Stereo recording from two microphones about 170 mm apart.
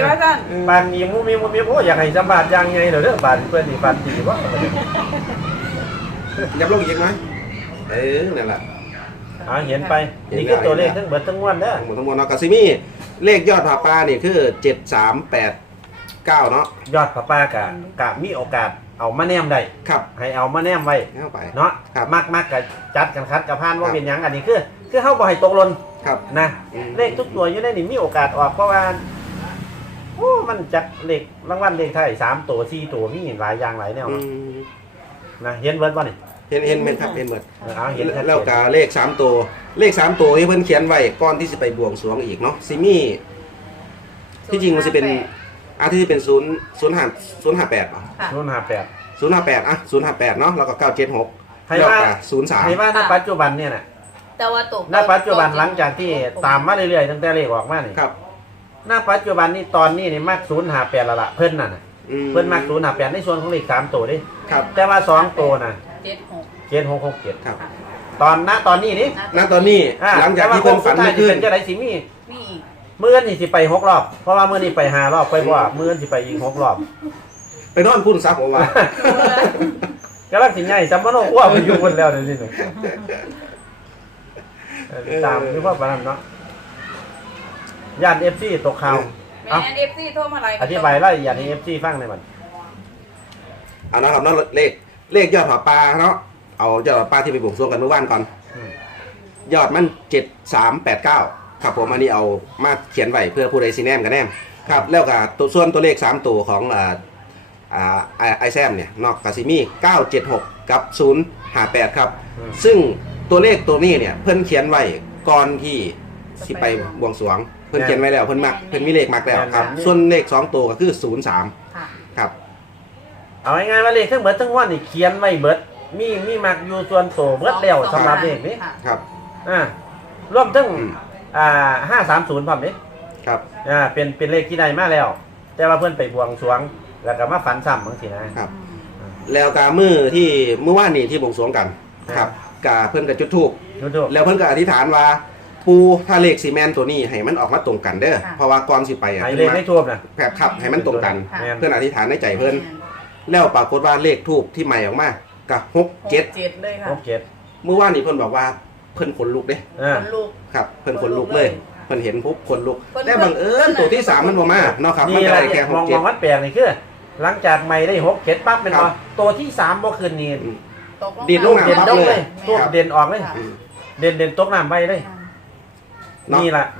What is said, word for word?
ปานนี้มูมีมูมีโอ้อยากให้สัมภาษณ์ยังไงเดี๋ยวเด้อบาดเพื่อนนี่ปานดีวะยับลงอีกไหมเออนั่นแหละอ่าเห็นไปนี่คือตัวเลขทั้งเบิดทั้งมวลเด้อทั้งหมดทั้งมวลเนาะกาซิมี่เลขยอดผาป่านี่คือเจ็ดสามแปดเก้าเนาะยอดผาป่ากะกะมีโอกาสเอามาแนมได้ครับให้เอามาแนมไว้เนาะมากมากกับจัดกันคัดกับพานว่าเป็นยังอันนี้คือคือเข้าบ่ให้ตกหล่นครับนะเลขทุกตัวอยู่ในนี่มีโอกาสออกเพราะว่าโอ้มันจัดเลขรางวัลเลขไทยสามตัวสี่ตัวมีหลายอย่างหลายแนวนะเห็นเบิร์ดป่ะนี่เห็นเห็นเหมือนครับเห็นเหมือนแล้วก็เลขสามตัวเลขสามตัวที่เพิ่นเขียนไว้ก่อนที่จะไปบวงสรวงอีกเนาะซิมี่ที่จริงมันจะเป็นอาที่เป็นศูนย์ศูนย์ห้าศูนย์ห้าแปดป่ะศูนย์ห้าแปดศูนย์ห้าแปดอ่ะศูนย์ห้าแปดเนาะแล้วก็เก้าเจ็ดหกแล้วก็ศูนย์สามให้ว่าณปัจจุบันเนี่ยนะแต่ว่าตกณปัจจุบันหลังจากที่ตามมาเรื่อยๆตั้งแต่เลขออกมานี่ครับณปัจจุบันนี้ตอนนี้นี่มากศูนย์ห้าแปดละละเพิ่นน่ะเพิ่นมากศูนย์ห้าแปดในส่วนของเลขสามตัวดิครับแต่ว่าสองตัวน่ะเจ็ดหกเจ็ดหกหกเจ็ดครับตอนณตอนนี้นี่ณตอนนี้หลังจากที่เพิ่นฝันไม่ขึ้นเป็นจะไหนสิมีเมื่อนี่สิไปหกรอบเพราะว่าเมื่อนี่ไปห้ารอบไปเพราะว่าเมื่อนี่ไปอีกหกรอบไปนอนพุ่นซับออกมากำลังสิใหญ่จำมันโอ้ว่าไปอยู่คนแล้วเดี๋ยวนี้หนึ่งตามนี่ว่าประมาณเนาะย่านเอฟซีตกข่าวแม่เอฟซีโทรมาอะไรอธิบายไล่ย่านเอฟซีฟังในมันเอาเนาะครับเนาะเลขเลขยอดผาป่าเนาะเอายอดผาป่าที่ไปบวงสรวงกันเมื่อวานก่อนยอดมันเจ็ดสามแปดเก้าครับผมอันนี้เอามาเขียนไว้เพื่อผู้ใดซีแนมกันแนมครับแล้วก็ตัวส่วนตัวเลขสามตัวของอ่าอ่าไอแซมเนี่ยนอกกาซิมี่เก้าเจ็ดหกกับศูนย์ห้าแปดครับซึ่งตัวเลขตัวนี้เนี่ยเพิ่นเขียนไว้ก่อนที่สิไปบวงสรวงเพิ่นเขียนไว้แล้วเพิ่นมักเพิ่นมีเลขมักแล้วครับส่วนเลขสองตัวก็คือศูนย์สามครับเอาง่ายๆว่าเลขทั้งเบิดทั้งวันนี่เขียนไว้เบิดมีมีมักอยู่ส่วนโตเบิดแล้วสำหรับเลขนี้ครับอ่ารวมทั้งอ่าห้าสามศูนย์พร้อมนี้ครับอ่าเป็นเป็นเลขที่ได้มาแล้วแต่ว่าเพื่อนไปบวงสรวงแล้วก็มาฝันซ้ำบางทีนะครับแล้วกามือที่เมื่อวานนี้ที่บวงสรวงกันครับกาเพื่อนกับจุดธูปแล้วเพื่อนก็อธิษฐานว่าปูถ้าเลขซีเมนต์ตัวนี้ให้มันออกมาตรงกันเด้อเพราะว่าก่อนสิไปอ่ะให้เลขให้ทูบนะแผบขับให้มันตรงกันเพื่อนอธิษฐานในใจเพื่อนแล้วปรากฏว่าเลขทูบที่ใหม่ออกมากับหกเจ็ดเลยค่ะหกเจ็ดเมื่อวานนี้เพื่อนบอกว่าเพิ่นขนลุกเด้ขนลุกครับเพิ่นขนลุกเลยเพิ่นเห็นปุ๊บขนลุกแต่บังเอิญตัวที่สามมันบ่มาเนาะครับมันได้แค่หกเจ็ดมองวัดแปลงนี่คือหลังจากไม่ได้หกเจ็ดปั๊บเป็นว่าตัวที่สามบ่คืนนี้เด่นลงน้ำปั๊บเลยตัวเด่นออกเลยเด่นเด่นตกน้ำไปเลยนี่แหละ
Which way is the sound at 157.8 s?
60° left (ahead or behind).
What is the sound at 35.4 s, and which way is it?
Speech, 10° left (ahead or behind).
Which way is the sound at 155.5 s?
55° left (ahead or behind).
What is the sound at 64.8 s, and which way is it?
Speech, 10° left (ahead or behind).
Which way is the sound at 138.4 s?
55° left (ahead or behind).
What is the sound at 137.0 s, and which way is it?
A man's voice, 10° left (ahead or behind).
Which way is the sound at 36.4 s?
50° left (ahead or behind).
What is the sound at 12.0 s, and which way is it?
A man's voice, 50° left (ahead or behind).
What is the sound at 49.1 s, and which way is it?
Speech, 55° left (ahead or behind).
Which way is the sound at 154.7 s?
60° left (ahead or behind).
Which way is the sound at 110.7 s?
50° left (ahead or behind).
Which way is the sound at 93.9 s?
55° left (ahead or behind).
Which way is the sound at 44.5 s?
55° left (ahead or behind).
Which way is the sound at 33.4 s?
5° left (ahead or behind).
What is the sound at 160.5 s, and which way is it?
A man's voice, 60° left (ahead or behind).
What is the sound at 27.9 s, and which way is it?
Speech, 5° left (ahead or behind).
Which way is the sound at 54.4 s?
15° right (ahead or behind).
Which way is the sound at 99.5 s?
55° left (ahead or behind).